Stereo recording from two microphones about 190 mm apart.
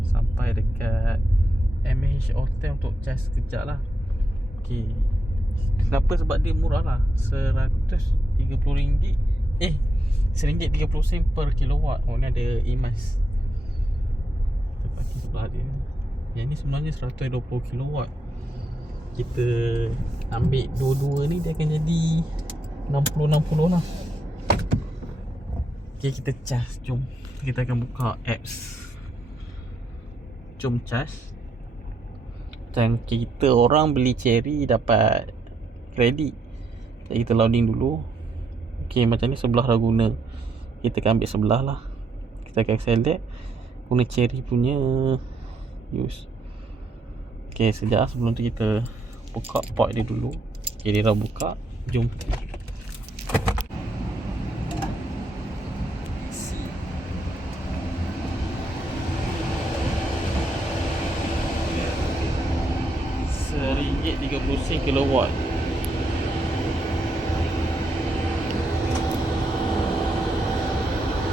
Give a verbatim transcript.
sampai dekat M H Hotel untuk charge sekejap lah. Okay, kenapa? Sebab dia murah lah, seratus tiga puluh ringgit Eh seringgit tiga puluh sen per kilowatt. Oh, ni ada E M A S. Kita pakai sebelah dia. Yang ni sebenarnya seratus dua puluh kilowatt. Kita ambil dua-dua ni, dia akan jadi enam puluh enam puluh lah. Okay, kita charge. Jom kita akan buka apps. Jom charge. Dan kita orang beli cherry dapat kredit. Jadi kita loading dulu. Okay, macam ni sebelah dah guna. Kita akan ambil sebelah lah. Kita akan select guna cherry punya use. Okay, sekejap sebelum tu kita buka port dia dulu. Okay, dia dah buka. Jom. seringgit tiga puluh sen kilowatt.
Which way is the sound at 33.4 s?
35° right (ahead or behind).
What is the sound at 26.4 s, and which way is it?
Speech, centre (ahead or behind).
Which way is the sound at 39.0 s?
25° right (ahead or behind).